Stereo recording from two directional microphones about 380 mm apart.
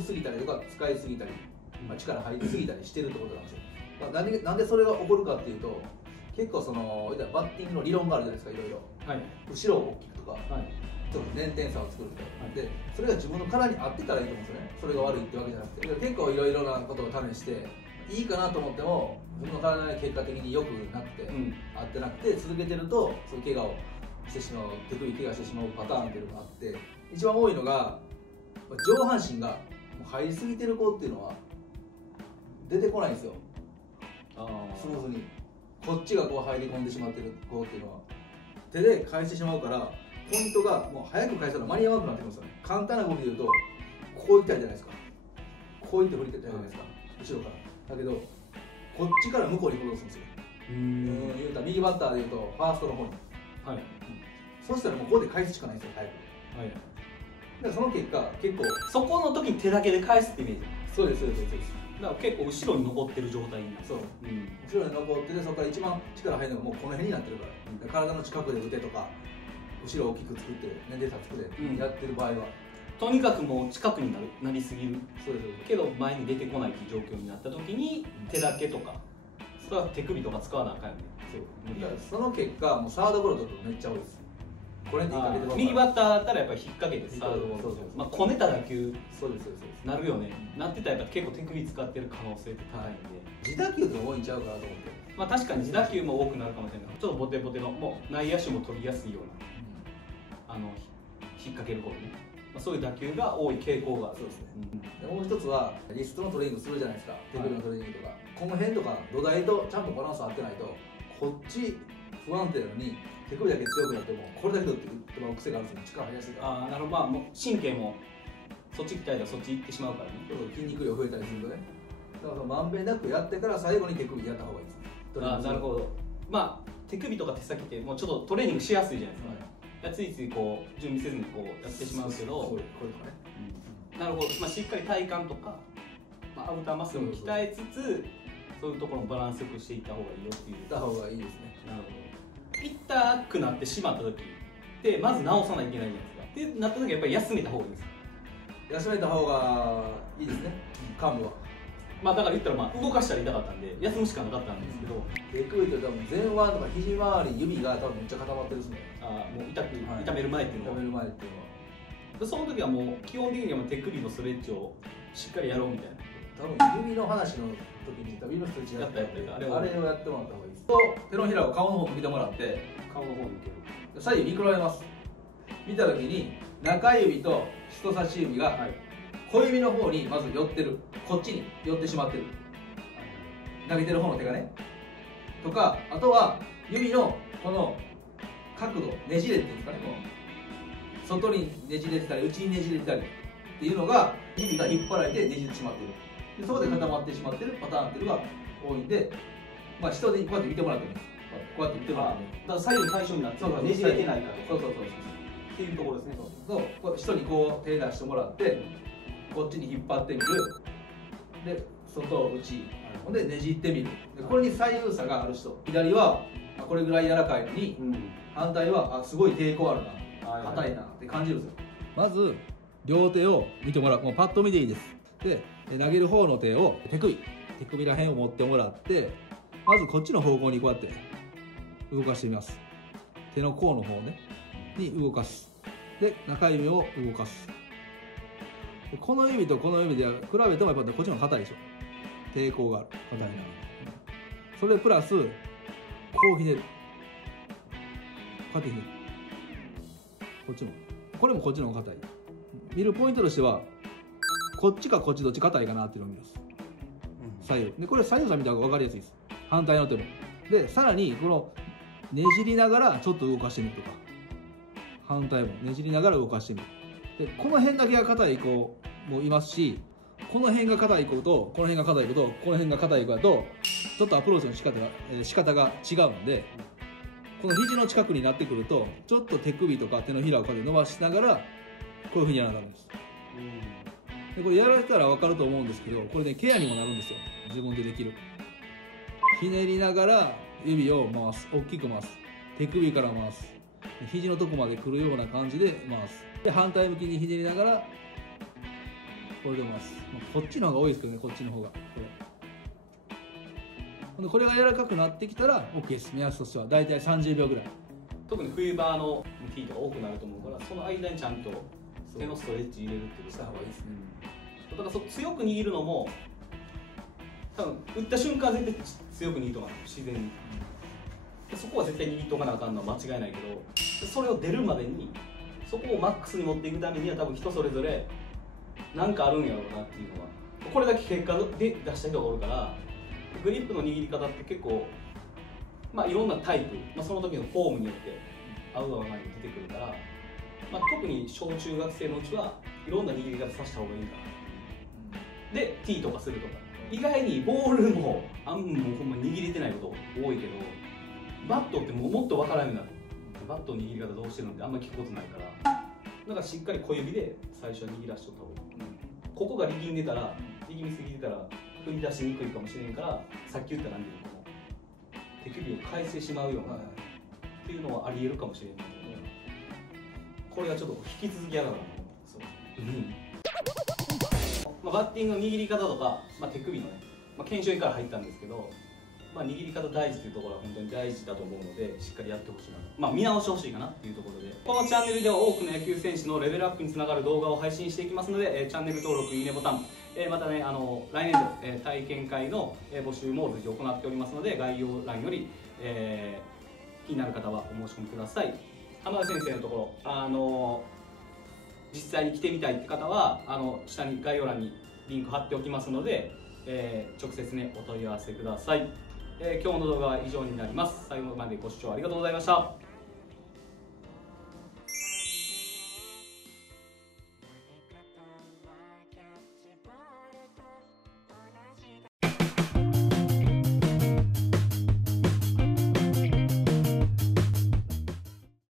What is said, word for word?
すぎたりとか使いすぎたり、まあ、力入りすぎたりしてるってことなんですよ。まあ、なんでなんでそれが起こるかっていうと、結構そのバッティングの理論があるじゃないですか、いろいろ、はい、後ろを大きくとか、はい、ちょっと捻転差を作るとか、はい、でそれが自分の体に合ってたらいいと思うんですよね。それが悪いってわけじゃなくて、結構いろいろなことを試していいかなと思っても自分の体に結果的に良くなくて、うん、合ってなくて続けてるとそういう怪我をしてしまう、手首怪我してしまうパターンっていうのがあって、一番多いのが上半身が入りすぎてる子っていうのは出てこないんですよ、あスムーズに。こっちがこう入り込んでしまってる子っていうのは手で返してしまうから、ポイントがもう早く返したら間に合わなくなってくるんですよね。簡単な動きで言うとこういったりじゃないですか、こういって振りたいじゃないですか、後ろから。だけどこっちから向こうに戻すんですよ。うーん言うたら右バッターで言うとファーストの方に、はい、うん、そしたらもうここで返すしかないんですよ、早く。はい、でその結果結構そこの時に手だけで返すってイメージ。そうですそうですそうです。だから結構後ろに残ってる状態になる。そう、うん、後ろに残ってて、そこから一番力入るのがもうこの辺になってるから、うん、体の近くで打てとか後ろを大きく作って捻転差作れってやってる場合は、うん、とにかくもう近くになるなりすぎる。そうですけど前に出てこないっていう状況になった時に、うん、手だけとかそれは手首とか使わなあかんよね。そう無理や。その結果もうサードゴロとかめっちゃ多いです。これで引っ掛けて右バッターだったらやっぱり引っ掛けてサードゴロ、まあこねた打球なるよね。なってたらやっぱ結構手首使ってる可能性って高いんで、自打球でも多いんちゃうかなと思って。まあ確かに自打球も多くなるかもしれない。ちょっとボテボテのもう内野手も取りやすいような、うん、あの引っ掛けることね、まあ、そういう打球が多い傾向がある。そうですね、うん、でもう一つはリストのトレーニングするじゃないですか、手首のトレーニングとか、はい、この辺とか土台とちゃんとバランス合ってないと、こっち不安定なのに手首だけ強くなってもこれだけで打ってもらう癖があるんですよ、力入りやすいから。ああなるほど、まあもう神経もそっち行きたいとそっち行ってしまうからね。筋肉量増えたりするとね、だからまんべんなくやってから最後に手首やった方がいいです。ああなるほど。まあ手首とか手先ってもうちょっとトレーニングしやすいじゃないですか、はい、ついついこう準備せずにこうやってしまうけど、これとかね、うん、なるほど、まあ、しっかり体幹とか、まあ、アウターマッスルも鍛えつつ、そういうところのバランスよくしていった方がいいよっていう。いった方がいいですね。なるほど。痛くなってしまった時ってまず治さないといけないじゃないですか。ってなった時はやっぱり休めた方がいいですか。休めた方がいいですね、幹部は。まあだから言ったらまあ動かしたら痛かったんで休むしかなかったんですけど、手首と多分前腕とか肘周り指が多分めっちゃ固まってるですね。ああもう痛く、はい、痛める前っていうのは。痛める前っていうのは。その時はもう基本的には手首のストレッチをしっかりやろうみたいな。多分指の話の時に指のストレッチやったやったあれをやってもらった方がいいです。手のひらを顔の方向けてもらって、顔の方に向ける。左右見比べます。見た時に中指と人差し指が小指の方にまず寄ってる、こっちに寄ってしまってる、投げてる方の手がねとか、あとは指のこの角度ねじれっていうんですかね、こう外にねじれてたり内にねじれてたりっていうのが指が引っ張られてねじってしまっている。でそこで固まってしまってるパターンっていうのが多いんで、まあ人でこうやって見てもらってもいいです。こうやって見てもらって、だから左右対称になってねじれてないかとか、そうそうそうっていうところですね。そうそう、人にこう手出してもらってこっちに引っ張ってみる、で外内ほんでねじってみる。でこれに左右差がある人、左はこれぐらい柔らかいのに、うん、反対はあすごい抵抗あるな、硬いなって感じるんですよ。まず 両手を見てもらう。もうパッと見でいいです。で、投げる方の手を手首、手首ら辺を持ってもらって、まずこっちの方向にこうやって動かしてみます。手の甲の方ね、に動かす。で、中指を動かす。この指とこの指で比べてもやっぱこっちの方が硬いでしょ。抵抗がある。硬いな。それプラス、こうひねる。こうやってひねる。こっちも。これもこっちの方が硬い。見るポイントとしては、こっちかこっちどっち硬いかなっていうのを見ます。左右。で、これ左右さん見た方が分かりやすいです。反対の手も。で、さらに、この、ねじりながらちょっと動かしてみるとか。反対もねじりながら動かしてみる。で、この辺だけが硬い子もいますし、この辺が硬い子と、この辺が硬い子と、この辺が硬い子だと、ちょっとアプローチの仕方が、えー、仕方が違うんで、この肘の近くになってくると、ちょっと手首とか手のひらをこうやって伸ばしながら、こういうふうにやらなきゃダメです。で、これやられたら分かると思うんですけど、これね、ケアにもなるんですよ。自分でできる。ひねりながら指を回す。大きく回す。手首から回す。肘のとこまで来るような感じで回す。で、反対向きにひねりながら、これで回す。こっちの方が多いですけどね、こっちの方が。これ。これが柔らかくなってきたら OK です。目安としてはだいたいさんじゅうびょうぐらい。特に冬場の日とか多くなると思うから、その間にちゃんと手のストレッチ入れるってした方がいいですね。だからそ強く握るのも多分打った瞬間は絶対強く握っとかない、自然に。そこは絶対握っとかなあかんのは間違いないけど、それを出るまでにそこをマックスに持っていくためには多分人それぞれ何かあるんやろうなっていうのは、これだけ結果で出した人がおるから、グリップの握り方って結構まあいろんなタイプ、まあ、その時のフォームによって合う合わないに出てくるから、まあ、特に小中学生のうちはいろんな握り方させた方がいいかな。で ティー とかするとか、意外にボールもあんもほんま握れてないこと多いけど、バットってもうもっと分からんようになる。バットの握り方どうしてるのってあんまり聞くことないから、だからしっかり小指で最初は握らしとった方がいい。ここが力んでたら、力みすぎてたら振り出しにくいかもしれんから、さっき言った何ていうの、この手首を返してしまうような、はい、っていうのはありえるかもしれないけど、これはちょっと引き続きやらなかったと思うんですよ。まあバッティングの握り方とか、まあ、手首のね、まあ、検証員から入ったんですけど、まあ、握り方大事っていうところは本当に大事だと思うので、しっかりやってほしいな、まあ、見直してほしいかなっていうところで、このチャンネルでは多くの野球選手のレベルアップにつながる動画を配信していきますので、えー、チャンネル登録、いいねボタン、えー、またね、あの来年度、えー、体験会の、えー、募集も随時行っておりますので、概要欄より、えー、気になる方はお申し込みください。浜田先生のところ、あの実際に来てみたいって方は、あの下に概要欄にリンク貼っておきますので、えー、直接ねお問い合わせください。えー、今日の動画は以上になります。最後までご視聴ありがとうございました。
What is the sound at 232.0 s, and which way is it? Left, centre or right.
Speech, centre.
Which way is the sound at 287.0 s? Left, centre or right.
Centre.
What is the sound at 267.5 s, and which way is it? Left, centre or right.
Speech, centre.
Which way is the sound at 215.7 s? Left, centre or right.
Centre.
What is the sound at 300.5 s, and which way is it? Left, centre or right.
Speech, centre.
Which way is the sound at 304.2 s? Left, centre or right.
Centre.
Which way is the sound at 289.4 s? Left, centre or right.
Centre.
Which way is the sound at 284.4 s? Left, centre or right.
Centre.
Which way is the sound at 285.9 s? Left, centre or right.
Centre.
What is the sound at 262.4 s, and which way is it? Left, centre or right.
Speech, centre.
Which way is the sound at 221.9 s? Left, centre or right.
Centre.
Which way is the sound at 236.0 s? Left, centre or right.
Centre.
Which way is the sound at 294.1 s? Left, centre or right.
Centre.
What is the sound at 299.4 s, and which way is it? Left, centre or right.
Speech, right.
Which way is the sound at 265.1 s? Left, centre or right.
Centre.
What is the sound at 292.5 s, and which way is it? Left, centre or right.
Speech, centre.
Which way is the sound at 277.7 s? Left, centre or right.
Centre.